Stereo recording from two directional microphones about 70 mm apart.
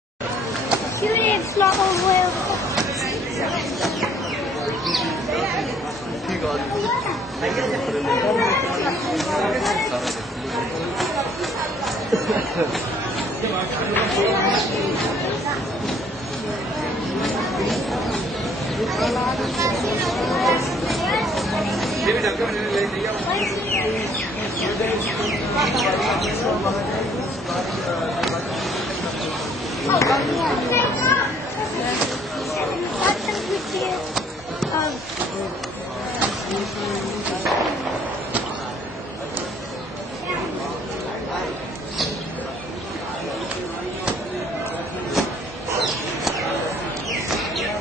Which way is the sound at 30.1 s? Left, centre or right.
Centre.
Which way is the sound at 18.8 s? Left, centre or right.
Centre.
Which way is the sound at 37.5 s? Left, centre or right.
Centre.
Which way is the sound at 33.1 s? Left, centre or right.
Centre.